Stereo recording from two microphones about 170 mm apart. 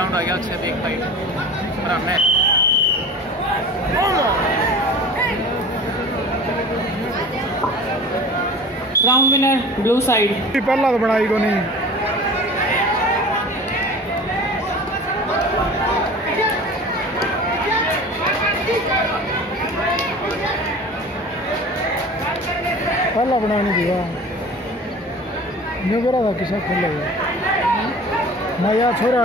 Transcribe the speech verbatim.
ragazzi, adecai para me. Round winner blue side. पहला तो बनाई को नहीं। पहला बनाने दिया। न्यू करा था किसा खोल लिया। मैं यार छोरा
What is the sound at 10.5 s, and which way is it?
A man's voice, centre (ahead or behind).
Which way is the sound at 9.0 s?
20° left (ahead or behind).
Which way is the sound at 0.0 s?
25° right (ahead or behind).